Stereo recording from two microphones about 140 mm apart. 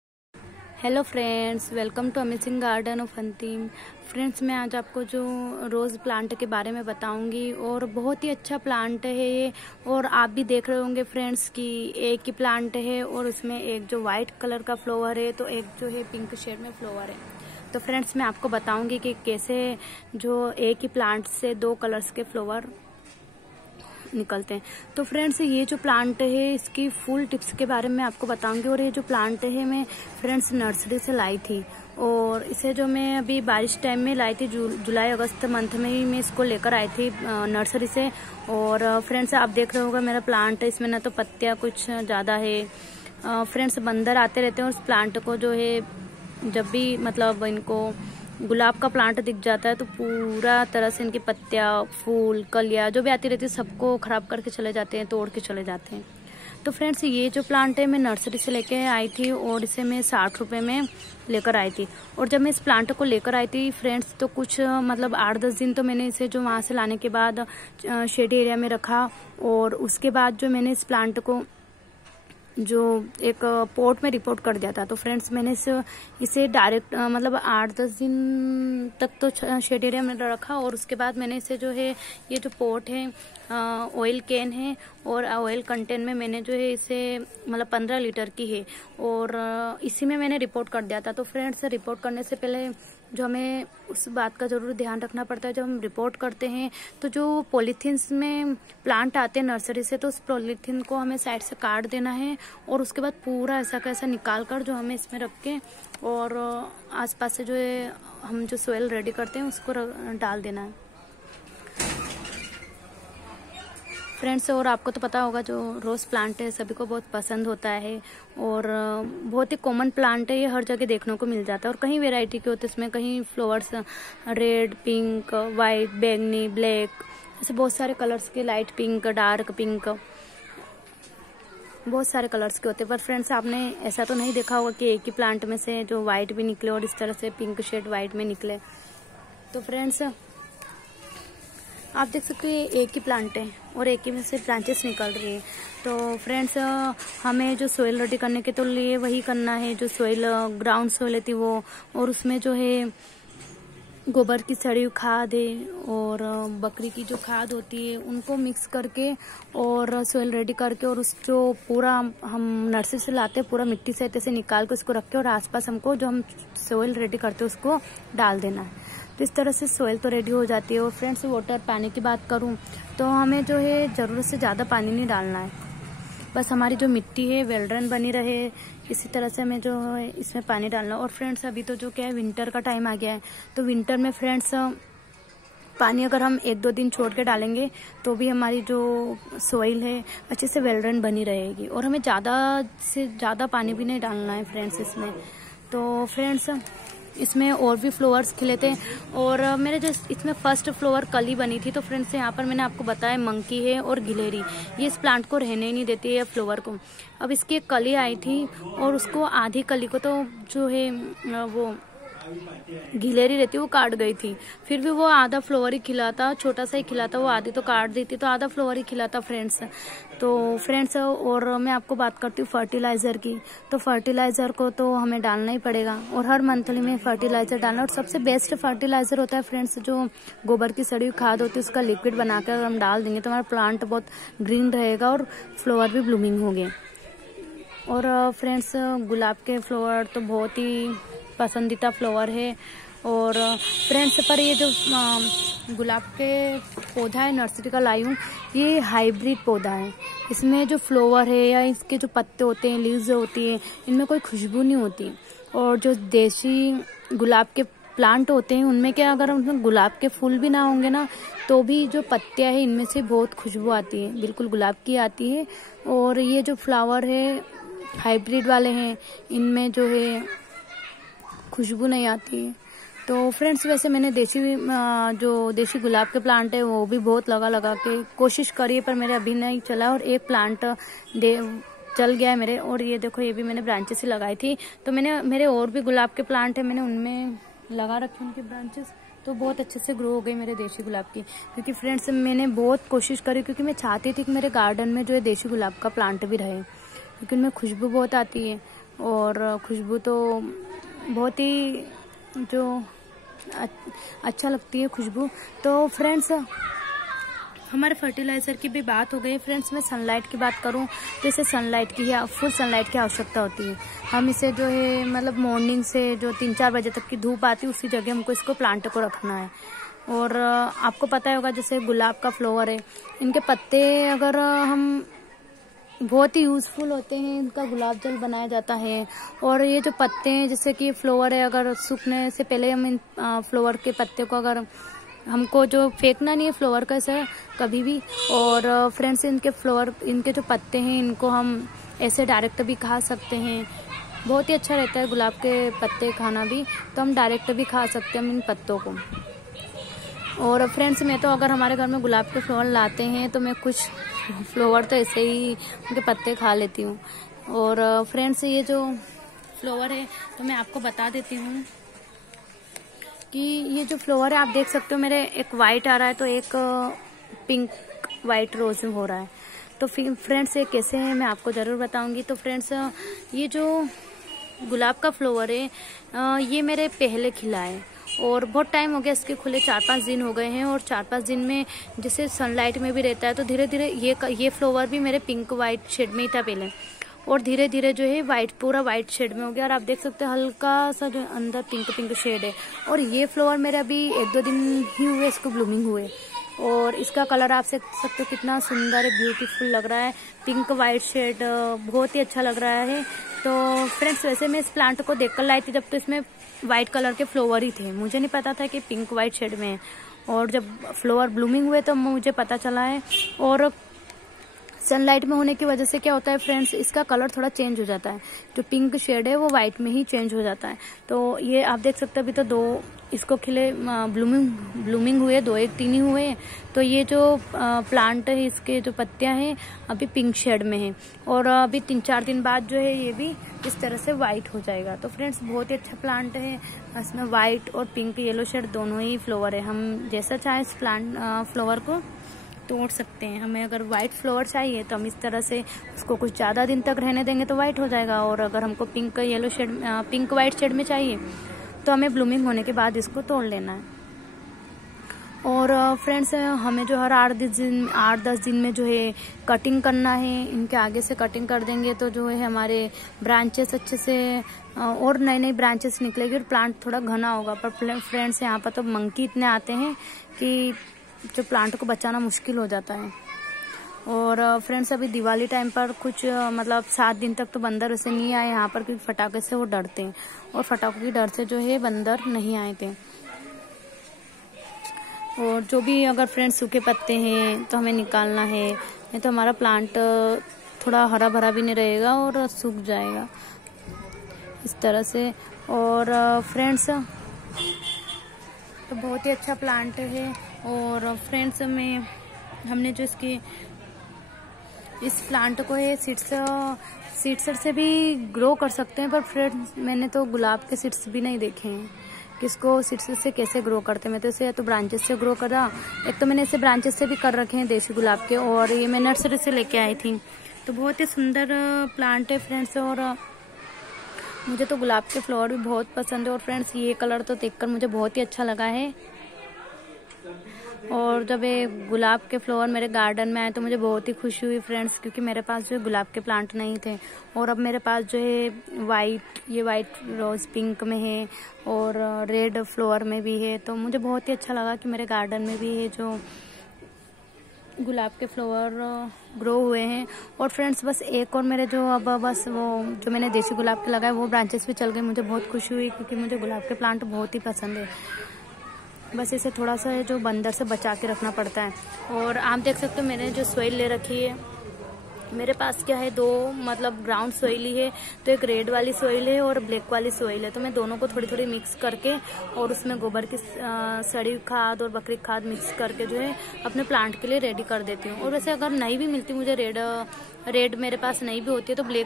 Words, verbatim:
Hello friends, welcome to amazing garden of अंतिम। Friends, मैं आज आपको जो रोज़ प्लांट के बारे में बताऊंगी और बहुत ही अच्छा प्लांट है ये। और आप भी देख रहे होंगे फ्रेंड्स कि एक ही प्लांट है और उसमें एक जो वाइट कलर का फ्लावर है तो एक जो है पिंक शेड में फ्लावर है। तो फ्रेंड्स, मैं आपको बताऊंगी कि कैसे जो एक ही प्लांट से दो कलर्स के फ्लावर निकलते हैं। तो फ्रेंड्स, ये जो प्लांट है इसकी फुल टिप्स के बारे में आपको बताऊंगी। और ये जो प्लांट है मैं फ्रेंड्स नर्सरी से लाई थी और इसे जो मैं अभी बारिश टाइम में लाई थी, जु, जुलाई अगस्त मंथ में ही मैं इसको लेकर आई थी नर्सरी से। और फ्रेंड्स, आप देख रहे होगा मेरा प्लांट है, इसमें ना तो पत्तियां कुछ ज़्यादा है। फ्रेंड्स, बंदर आते रहते हैं और इस प्लांट को जो है जब भी मतलब इनको गुलाब का प्लांट दिख जाता है तो पूरा तरह से इनकी पत्तियां, फूल, कलियां जो भी आती रहती है सबको खराब करके चले जाते हैं, तोड़ के चले जाते हैं। तो फ्रेंड्स, ये जो प्लांट है मैं नर्सरी से लेके आई थी और इसे मैं साठ रुपए में लेकर आई थी। और जब मैं इस प्लांट को लेकर आई थी फ्रेंड्स तो कुछ मतलब आठ दस दिन तो मैंने इसे जो वहाँ से लाने के बाद शेड एरिया में रखा। और उसके बाद जो मैंने इस प्लांट को जो एक पोट में रिपोर्ट कर दिया था। तो फ्रेंड्स, मैंने इस, इसे डायरेक्ट मतलब आठ दस दिन तक तो शेड एरिया में रखा। और उसके बाद मैंने इसे जो है ये जो पोट है ऑयल कैन है और ऑयल कंटेन में मैंने जो है इसे मतलब पंद्रह लीटर की है और इसी में मैंने रिपोर्ट कर दिया था। तो फ्रेंड्स, रिपोर्ट करने से पहले जो हमें उस बात का जरूर ध्यान रखना पड़ता है, जब हम रिपोर्ट करते हैं तो जो पॉलीथीन्स में प्लांट आते हैं नर्सरी से तो उस पॉलीथीन को हमें साइड से काट देना है और उसके बाद पूरा ऐसा कैसा निकाल कर जो हमें इसमें रख के और आसपास से जो है हम जो सोयल रेडी करते हैं उसको डाल देना है फ्रेंड्स। और आपको तो पता होगा जो रोज़ प्लांट है सभी को बहुत पसंद होता है और बहुत ही कॉमन प्लांट है, ये हर जगह देखने को मिल जाता है। और कहीं वैरायटी के होते हैं इसमें, कहीं फ्लावर्स रेड, पिंक, वाइट, बैंगनी, ब्लैक, ऐसे बहुत सारे कलर्स के, लाइट पिंक, डार्क पिंक, बहुत सारे कलर्स के होते हैं। पर फ्रेंड्स, आपने ऐसा तो नहीं देखा होगा कि एक ही प्लांट में से जो वाइट भी निकले और इस तरह से पिंक शेड वाइट में निकले। तो फ्रेंड्स, आप देख सकते हैं एक ही प्लांट है और एक ही में से ब्रांचेस निकल रही है। तो फ्रेंड्स, हमें जो सोइल रेडी करने के तो लिए वही करना है जो सोइल ग्राउंड सोइल थी वो, और उसमें जो है गोबर की सड़ी हुई खाद है और बकरी की जो खाद होती है उनको मिक्स करके और सोइल रेडी करके और उसको पूरा हम नर्सरी से लाते हैं, पूरा मिट्टी से ऐसे निकाल के उसको रख के और आसपास हमको जो हम सोइल रेडी करते हैं उसको डाल देना है। तो इस तरह से सोइल तो रेडी हो जाती है। और फ्रेंड्स, वाटर पानी की बात करूँ तो हमें जो है ज़रूरत से ज़्यादा पानी नहीं डालना है, बस हमारी जो मिट्टी है वेल ड्रेन बनी रहे इसी तरह से हमें जो है इसमें पानी डालना। और फ्रेंड्स, अभी तो जो क्या है विंटर का टाइम आ गया है, तो विंटर में फ्रेंड्स पानी अगर हम एक दो दिन छोड़ के डालेंगे तो भी हमारी जो सोइल है अच्छे से वेल ड्रेन बनी रहेगी। और हमें ज़्यादा से ज़्यादा पानी भी नहीं डालना है फ्रेंड्स इसमें। तो फ्रेंड्स, इसमें और भी फ्लावर्स खिले थे और मेरे जो इसमें फर्स्ट फ्लावर कल ही बनी थी। तो फ्रेंड्स, यहाँ पर मैंने आपको बताया मंकी है और गिलेरी, ये इस प्लांट को रहने ही नहीं देती है फ्लावर को। अब इसकी एक कली आई थी और उसको आधी कली को तो जो है वो गिलेरी रहती है वो काट गई थी, फिर भी वो आधा फ्लावर ही खिला था, छोटा सा ही खिला था, वो आधी तो काट दी थी तो आधा फ्लावर ही खिला था फ्रेंड्स। तो फ्रेंड्स, और मैं आपको बात करती हूँ फर्टिलाइज़र की। तो फर्टिलाइज़र को तो हमें डालना ही पड़ेगा और हर मंथली में फर्टिलाइज़र डालना। और सबसे बेस्ट फर्टिलाइज़र होता है फ्रेंड्स जो गोबर की सड़ी हुई खाद होती है, उसका लिक्विड बनाकर हम डाल देंगे तो हमारा प्लांट बहुत ग्रीन रहेगा और फ्लावर भी ब्लूमिंग होंगे। और फ्रेंड्स, गुलाब के फ्लावर तो बहुत ही पसंदीदा फ्लावर है। और फ्रेंड्स, पर ये जो गुलाब के पौधा है नर्सरी का लाई हूँ, ये हाइब्रिड पौधा है। इसमें जो फ्लावर है या इसके जो पत्ते होते हैं, लीव्स होती है, इनमें कोई खुशबू नहीं होती। और जो देसी गुलाब के प्लांट होते हैं उनमें क्या, अगर उनमें गुलाब के फूल भी ना होंगे ना तो भी जो पत्तियाँ हैं इनमें से बहुत खुशबू आती है, बिल्कुल गुलाब की आती है। और ये जो फ्लावर है हाइब्रिड वाले हैं, इनमें जो है खुशबू नहीं आती है। तो फ्रेंड्स, वैसे मैंने देसी जो देसी गुलाब के प्लांट है वो भी बहुत लगा लगा के कोशिश करी है, पर मेरे अभी नहीं चला। और एक प्लांट दे चल गया है मेरे। और ये देखो, ये भी मैंने ब्रांचेस ही लगाई थी। तो मैंने मेरे और भी गुलाब के प्लांट है, मैंने उनमें लगा रखे उनके ब्रांचेस, तो बहुत अच्छे से ग्रो हो गई मेरे देसी गुलाब की। क्योंकि फ्रेंड्स, मैंने बहुत कोशिश करी, क्योंकि मैं चाहती थी कि मेरे गार्डन में जो है देसी गुलाब का प्लांट भी रहे, क्योंकि उनमें खुशबू बहुत आती है। और खुशबू तो बहुत ही जो अच्छा लगती है खुशबू। तो फ्रेंड्स हमारे फर्टिलाइज़र की भी बात हो गई। फ्रेंड्स मैं सनलाइट की बात करूं तो इसे सनलाइट की है फुल सनलाइट की आवश्यकता होती है। हम इसे जो है मतलब मॉर्निंग से जो तीन चार बजे तक की धूप आती है उसी जगह हमको इसको प्लांट को रखना है। और आपको पता होगा जैसे गुलाब का फ्लावर है, इनके पत्ते अगर हम बहुत ही यूज़फुल होते हैं, इनका गुलाब जल बनाया जाता है। और ये जो पत्ते हैं जैसे कि फ्लावर है, अगर सूखने से पहले हम इन फ्लावर के पत्ते को अगर हमको जो फेंकना नहीं है फ्लावर का ऐसा कभी भी। और फ्रेंड्स इनके फ्लावर इनके जो पत्ते हैं इनको हम ऐसे डायरेक्ट भी खा सकते हैं, बहुत ही अच्छा रहता है गुलाब के पत्ते खाना भी। तो हम डायरेक्ट भी खा सकते हैं हम इन पत्तों को। और फ्रेंड्स मैं तो अगर हमारे घर में गुलाब के फ्लावर लाते हैं तो मैं कुछ फ्लावर तो ऐसे ही उनके पत्ते खा लेती हूँ। और फ्रेंड्स ये जो फ्लावर है तो मैं आपको बता देती हूँ कि ये जो फ्लावर है आप देख सकते हो मेरे एक वाइट आ रहा है तो एक पिंक वाइट रोज हो रहा है। तो फ्रेंड्स ये कैसे है मैं आपको ज़रूर बताऊंगी। तो फ्रेंड्स ये जो गुलाब का फ्लावर है ये मेरे पहले खिला है और बहुत टाइम हो गया इसके खुले, चार पाँच दिन हो गए हैं। और चार पाँच दिन में जैसे सनलाइट में भी रहता है तो धीरे धीरे ये ये फ्लावर भी मेरे पिंक वाइट शेड में ही था पहले, और धीरे धीरे जो है वाइट पूरा वाइट शेड में हो गया। और आप देख सकते हैं हल्का सा जो अंदर पिंक पिंक शेड है। और ये फ्लावर मेरे अभी एक दो दिन ही हुए इसको ब्लूमिंग हुए, और इसका कलर आप देख सकते हो कितना सुंदर है, ब्यूटीफुल लग रहा है, पिंक वाइट शेड बहुत ही अच्छा लग रहा है। तो फ्रेंड्स वैसे मैं इस प्लांट को देखकर लाई थी जब तो इसमें वाइट कलर के फ्लावर ही थे, मुझे नहीं पता था कि पिंक वाइट शेड में है। और जब फ्लावर ब्लूमिंग हुए तो मुझे पता चला है। और सनलाइट में होने की वजह से क्या होता है फ्रेंड्स इसका कलर थोड़ा चेंज हो जाता है, जो पिंक शेड है वो वाइट में ही चेंज हो जाता है। तो ये आप देख सकते हैं अभी तो दो इसको खिले ब्लूमिंग ब्लूमिंग हुए, दो एक तीन ही हुए। तो ये जो प्लांट है इसके जो पत्तियां हैं अभी पिंक शेड में है, और अभी तीन चार दिन बाद जो है ये भी इस तरह से वाइट हो जाएगा। तो फ्रेंड्स बहुत ही अच्छा प्लांट है, इसमें वाइट और पिंक येलो शेड दोनों ही फ्लावर है। हम जैसा चाहे इस प्लांट फ्लावर को तोड़ सकते हैं। हमें अगर वाइट फ्लावर चाहिए तो हम इस तरह से उसको कुछ ज़्यादा दिन तक रहने देंगे तो वाइट हो जाएगा। और अगर हमको pink yellow shade pink white shade में चाहिए तो हमें ब्लूमिंग होने के बाद इसको तोड़ लेना है। और फ्रेंड्स हमें जो हर आठ दिन आठ दस दिन में जो है कटिंग करना है, इनके आगे से कटिंग कर देंगे तो जो है हमारे ब्रांचेस अच्छे से और नई नई ब्रांचेस निकलेगी और प्लांट थोड़ा घना होगा। पर फ्रेंड्स यहाँ पर तो मंकी इतने आते हैं कि जो प्लांट को बचाना मुश्किल हो जाता है। और फ्रेंड्स अभी दिवाली टाइम पर कुछ मतलब सात दिन तक तो बंदर वैसे नहीं आए यहाँ पर, क्योंकि फटाखे से वो डरते हैं और फटाखों की डर से जो है बंदर नहीं आए थे। और जो भी अगर फ्रेंड्स सूखे पत्ते हैं तो हमें निकालना है, नहीं तो हमारा प्लांट थोड़ा हरा भरा भी नहीं रहेगा और सूख जाएगा इस तरह से। और फ्रेंड्स तो बहुत ही अच्छा प्लांट है। और फ्रेंड्स में हमने जो इसके इस प्लांट को है सीड्स सीड्स से भी ग्रो कर सकते हैं, पर फ्रेंड्स मैंने तो गुलाब के सीड्स भी नहीं देखे हैं किसको सीड्स से कैसे ग्रो करते हैं। मैं तो इसे या तो ब्रांचेस से ग्रो करा, एक तो मैंने इसे ब्रांचेस से भी कर रखे हैं देशी गुलाब के, और ये मैं नर्सरी से लेके आई थी। तो बहुत ही सुंदर प्लांट है फ्रेंड्स, और मुझे तो गुलाब के फ्लावर भी बहुत पसंद है। और फ्रेंड्स ये कलर तो देखकर मुझे बहुत ही अच्छा लगा है। और जब ये गुलाब के फ्लावर मेरे गार्डन में आए तो मुझे बहुत ही खुशी हुई फ्रेंड्स, क्योंकि मेरे पास जो है गुलाब के प्लांट नहीं थे। और अब मेरे पास जो है वाइट ये वाइट रोज पिंक में है और रेड फ्लावर में भी है। तो मुझे बहुत ही अच्छा लगा कि मेरे गार्डन में भी है जो गुलाब के फ्लावर ग्रो हुए हैं। और फ्रेंड्स बस एक और मेरे जो अब बस वो जो मैंने देसी गुलाब के लगाए वो ब्रांचेस भी चल गए। मुझे बहुत खुशी हुई क्योंकि मुझे गुलाब के प्लांट बहुत ही पसंद है। बस इसे थोड़ा सा जो बंदर से बचा के रखना पड़ता है। और आप देख सकते हो मैंने जो सोइल ले रखी है, मेरे पास क्या है दो मतलब ग्राउंड सोइल ही है, तो एक रेड वाली सोइल है और ब्लैक वाली सोइल है। तो मैं दोनों को थोड़ी थोड़ी मिक्स करके और उसमें गोबर की सड़ी खाद और बकरी खाद मिक्स करके जो है अपने प्लांट के लिए रेडी कर देती हूँ। और वैसे अगर नहीं भी मिलती मुझे रेड रेड मेरे पास नहीं भी होती है तो ब्लैक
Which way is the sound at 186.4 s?
15° left (ahead or behind).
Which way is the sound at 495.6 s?
15° left (ahead or behind).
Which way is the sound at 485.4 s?
40° left (ahead or behind).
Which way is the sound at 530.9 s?
5° left (ahead or behind).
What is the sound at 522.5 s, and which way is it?
Speech, 15° left (ahead or behind).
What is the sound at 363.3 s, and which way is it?
A woman's voice, 30° left (ahead or behind).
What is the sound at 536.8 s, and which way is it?
A woman's voice, 30° left (ahead or behind).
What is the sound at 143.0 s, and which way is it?
Speech, 20° left (ahead or behind).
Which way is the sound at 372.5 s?
5° left (ahead or behind).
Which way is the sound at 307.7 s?
60° left (ahead or behind).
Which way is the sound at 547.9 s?
40° left (ahead or behind).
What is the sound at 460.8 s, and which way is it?
A woman's voice, 30° left (ahead or behind).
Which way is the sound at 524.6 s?
10° left (ahead or behind).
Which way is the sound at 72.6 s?
20° left (ahead or behind).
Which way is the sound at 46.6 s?
10° left (ahead or behind).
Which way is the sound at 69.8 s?
15° left (ahead or behind).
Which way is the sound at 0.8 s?
10° left (ahead or behind).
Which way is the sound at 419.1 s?
25° left (ahead or behind).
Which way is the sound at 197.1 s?
30° left (ahead or behind).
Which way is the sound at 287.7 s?
40° left (ahead or behind).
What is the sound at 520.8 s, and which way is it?
Speech, 70° left (ahead or behind).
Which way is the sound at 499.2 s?
25° left (ahead or behind).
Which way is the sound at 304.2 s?
25° left (ahead or behind).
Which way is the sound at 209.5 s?
5° left (ahead or behind).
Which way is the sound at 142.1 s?
35° left (ahead or behind).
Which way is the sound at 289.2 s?
40° left (ahead or behind).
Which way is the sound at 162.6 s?
25° left (ahead or behind).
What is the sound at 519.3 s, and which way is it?
Speech, 55° left (ahead or behind).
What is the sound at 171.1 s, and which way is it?
Speech, 40° left (ahead or behind).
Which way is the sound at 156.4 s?
35° left (ahead or behind).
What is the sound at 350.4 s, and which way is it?
A woman's voice, 25° left (ahead or behind).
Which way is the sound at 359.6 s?
35° left (ahead or behind).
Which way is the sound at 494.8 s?
40° left (ahead or behind).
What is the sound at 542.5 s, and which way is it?
Speech, 20° left (ahead or behind).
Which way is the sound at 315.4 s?
10° left (ahead or behind).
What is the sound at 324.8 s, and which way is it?
Speech, 15° left (ahead or behind).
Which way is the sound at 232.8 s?
20° left (ahead or behind).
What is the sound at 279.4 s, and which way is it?
Speech, 20° left (ahead or behind).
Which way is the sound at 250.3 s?
35° left (ahead or behind).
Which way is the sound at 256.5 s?
25° left (ahead or behind).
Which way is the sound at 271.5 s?
25° left (ahead or behind).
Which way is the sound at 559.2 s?
15° left (ahead or behind).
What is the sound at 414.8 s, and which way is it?
A woman's voice, 20° left (ahead or behind).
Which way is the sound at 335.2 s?
40° left (ahead or behind).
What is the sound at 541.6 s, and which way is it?
Speech, 30° left (ahead or behind).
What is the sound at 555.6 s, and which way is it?
Speech, 15° left (ahead or behind).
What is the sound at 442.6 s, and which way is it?
A woman's voice, 60° left (ahead or behind).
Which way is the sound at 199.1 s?
Centre (ahead or behind).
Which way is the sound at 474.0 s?
35° left (ahead or behind).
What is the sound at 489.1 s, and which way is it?
A woman's voice, 45° left (ahead or behind).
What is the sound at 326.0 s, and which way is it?
Speech, 25° left (ahead or behind).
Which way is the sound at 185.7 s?
15° left (ahead or behind).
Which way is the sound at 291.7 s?
15° left (ahead or behind).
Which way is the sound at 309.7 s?
20° left (ahead or behind).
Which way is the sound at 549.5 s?
15° left (ahead or behind).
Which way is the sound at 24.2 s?
15° left (ahead or behind).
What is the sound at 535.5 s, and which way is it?
Speech, 10° left (ahead or behind).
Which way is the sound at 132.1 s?
20° left (ahead or behind).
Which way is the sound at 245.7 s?
30° left (ahead or behind).